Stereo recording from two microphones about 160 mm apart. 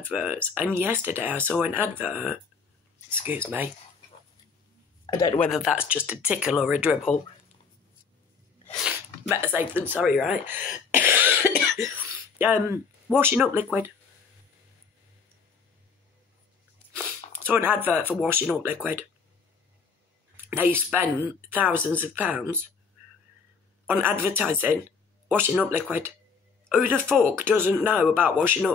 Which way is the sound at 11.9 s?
10° right (ahead or behind).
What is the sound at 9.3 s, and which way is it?
Speech, 15° right (ahead or behind).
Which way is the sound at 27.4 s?
15° right (ahead or behind).